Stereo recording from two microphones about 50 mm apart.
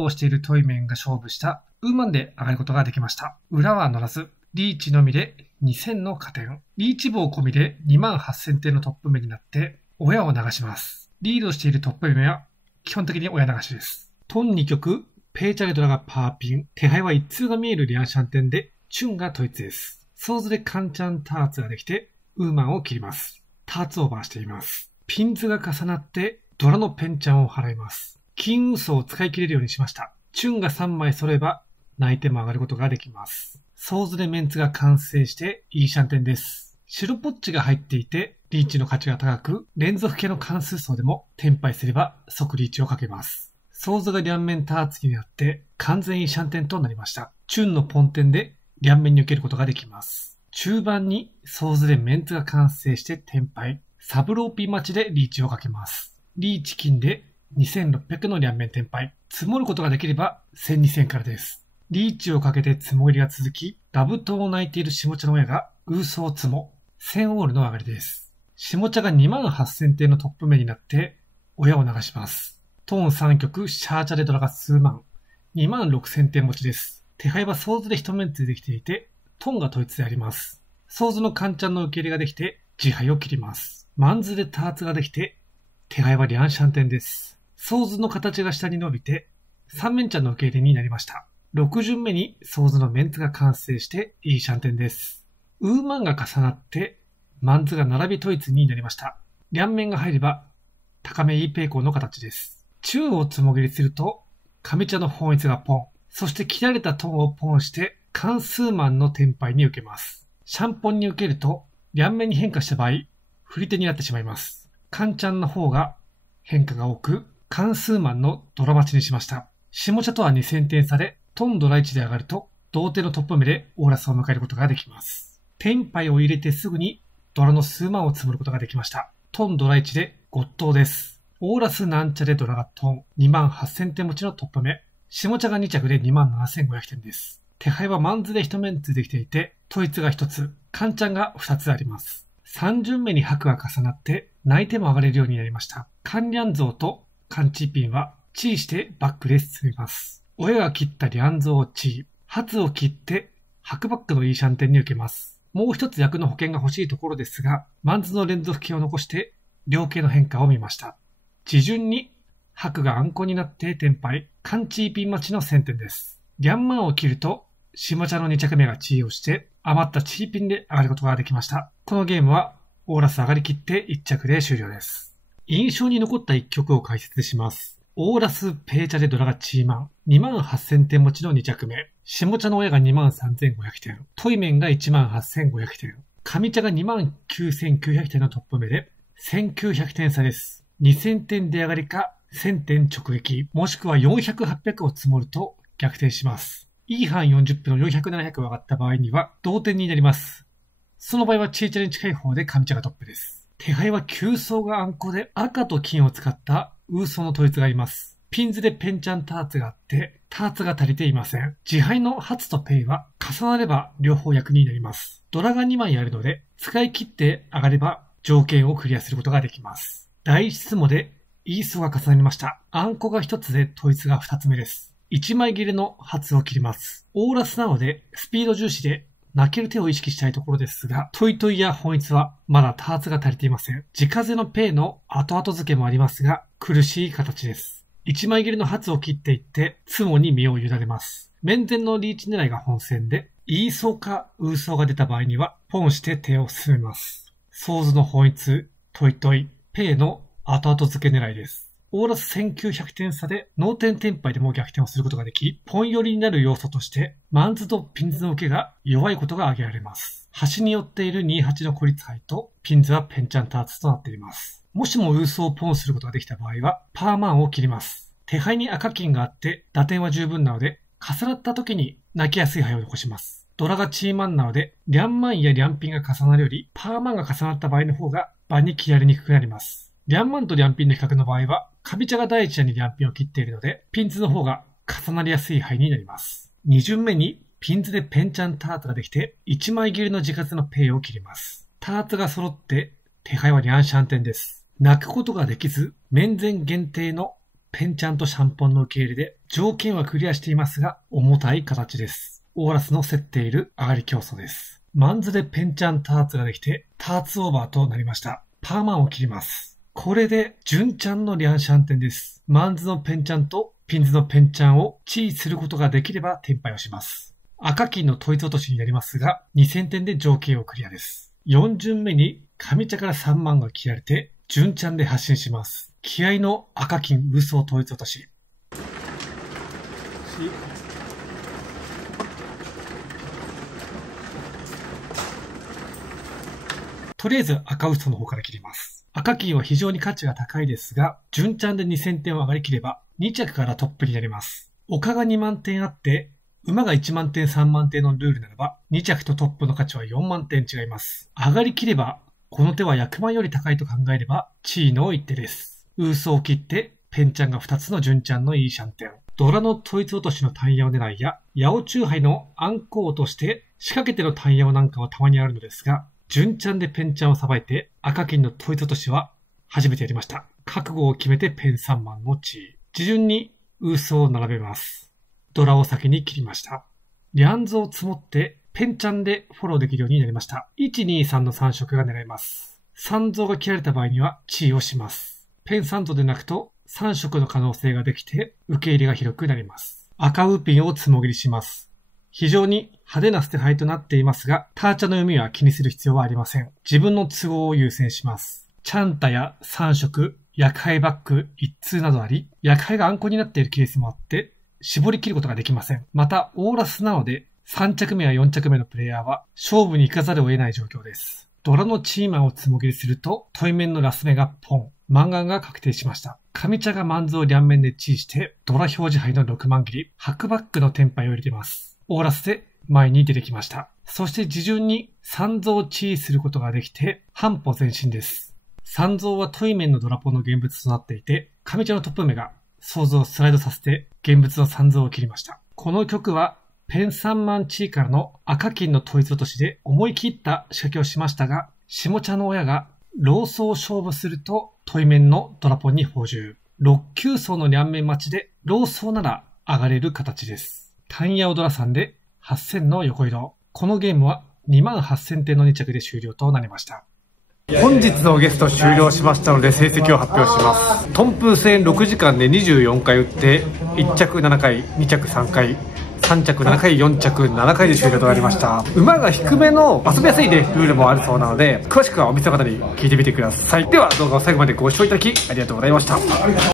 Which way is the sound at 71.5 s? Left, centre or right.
Centre.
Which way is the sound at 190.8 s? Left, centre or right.
Centre.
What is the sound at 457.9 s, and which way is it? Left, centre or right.
Speech, left.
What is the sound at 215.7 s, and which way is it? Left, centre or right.
Speech, centre.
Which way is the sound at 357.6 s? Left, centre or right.
Centre.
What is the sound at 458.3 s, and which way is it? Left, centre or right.
Speech, left.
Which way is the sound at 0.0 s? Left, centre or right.
Centre.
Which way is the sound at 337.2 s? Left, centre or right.
Centre.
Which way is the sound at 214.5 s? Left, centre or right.
Centre.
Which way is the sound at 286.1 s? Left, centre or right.
Centre.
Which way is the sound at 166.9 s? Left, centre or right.
Centre.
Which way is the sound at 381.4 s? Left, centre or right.
Centre.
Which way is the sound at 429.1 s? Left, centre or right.
Centre.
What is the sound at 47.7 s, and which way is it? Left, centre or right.
Speech, centre.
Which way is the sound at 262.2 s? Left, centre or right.
Centre.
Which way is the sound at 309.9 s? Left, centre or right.
Centre.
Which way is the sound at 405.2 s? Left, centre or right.
Centre.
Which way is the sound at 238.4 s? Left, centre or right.
Centre.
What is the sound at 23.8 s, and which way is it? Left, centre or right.
Speech, centre.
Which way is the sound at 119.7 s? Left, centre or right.
Centre.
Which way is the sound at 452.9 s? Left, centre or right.
Centre.